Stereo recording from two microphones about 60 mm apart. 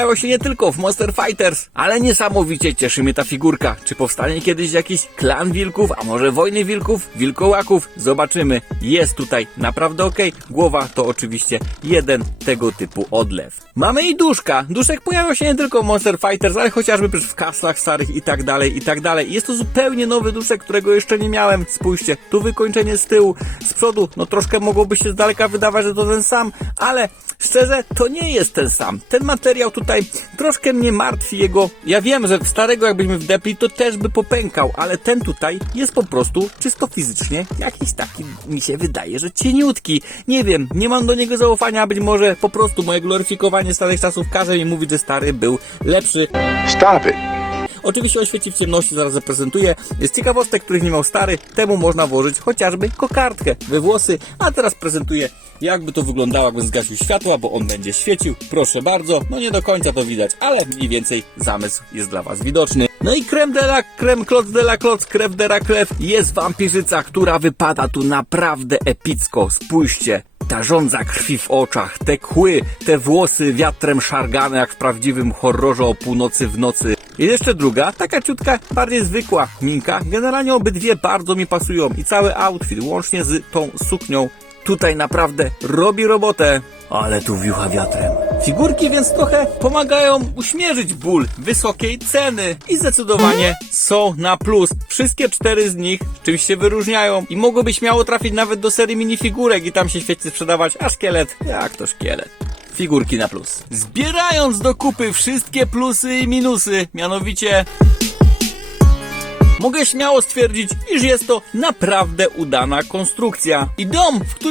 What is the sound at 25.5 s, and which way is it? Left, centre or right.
Speech, right.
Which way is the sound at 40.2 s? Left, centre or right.
Right.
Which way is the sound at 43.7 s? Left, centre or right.
Right.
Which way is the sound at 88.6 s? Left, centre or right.
Right.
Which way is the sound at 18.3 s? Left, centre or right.
Right.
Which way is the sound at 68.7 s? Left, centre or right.
Right.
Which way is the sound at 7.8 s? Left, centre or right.
Right.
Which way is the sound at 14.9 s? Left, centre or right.
Right.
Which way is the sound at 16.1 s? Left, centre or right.
Left.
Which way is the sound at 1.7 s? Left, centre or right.
Right.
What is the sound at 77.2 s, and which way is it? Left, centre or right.
Speech, right.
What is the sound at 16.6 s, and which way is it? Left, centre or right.
Speech, centre.